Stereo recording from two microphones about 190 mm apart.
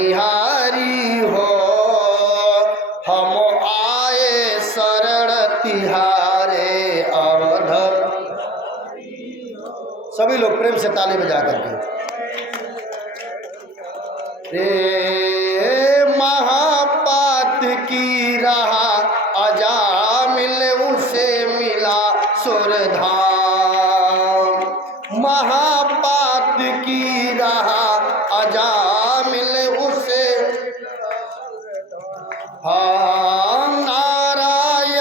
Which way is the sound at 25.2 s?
40° right (ahead or behind).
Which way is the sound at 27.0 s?
10° right (ahead or behind).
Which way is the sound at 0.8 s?
30° right (ahead or behind).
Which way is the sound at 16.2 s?
5° right (ahead or behind).